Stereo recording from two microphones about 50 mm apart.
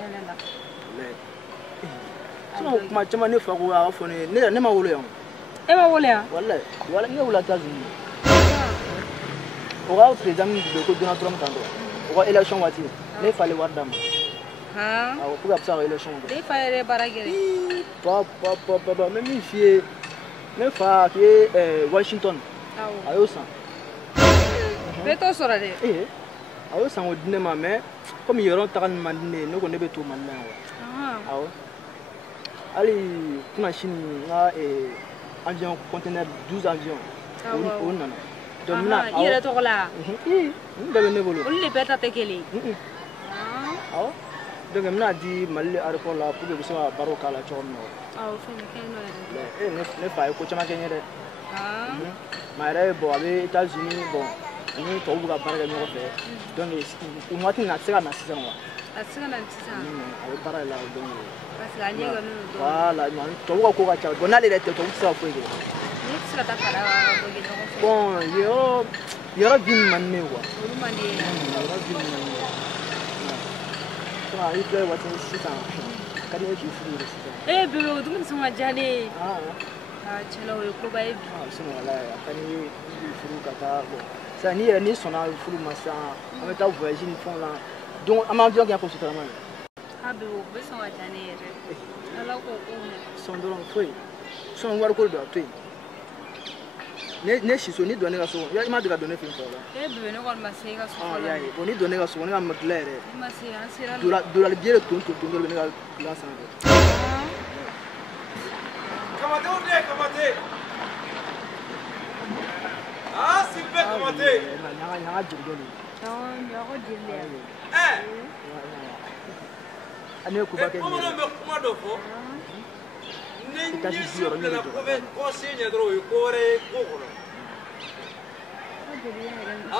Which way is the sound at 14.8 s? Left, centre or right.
Centre.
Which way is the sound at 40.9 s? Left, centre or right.
Centre.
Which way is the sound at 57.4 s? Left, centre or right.
Centre.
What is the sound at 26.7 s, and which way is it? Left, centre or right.
Speech, centre.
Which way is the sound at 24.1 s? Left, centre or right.
Centre.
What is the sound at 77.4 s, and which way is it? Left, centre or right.
Speech, centre.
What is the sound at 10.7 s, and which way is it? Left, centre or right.
Speech, centre.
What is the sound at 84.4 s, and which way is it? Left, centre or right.
Speech, centre.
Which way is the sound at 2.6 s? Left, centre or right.
Centre.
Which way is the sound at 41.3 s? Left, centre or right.
Centre.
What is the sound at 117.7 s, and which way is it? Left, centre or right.
A man's voice, centre.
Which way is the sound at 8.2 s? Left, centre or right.
Centre.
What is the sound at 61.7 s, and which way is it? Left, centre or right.
Speech, centre.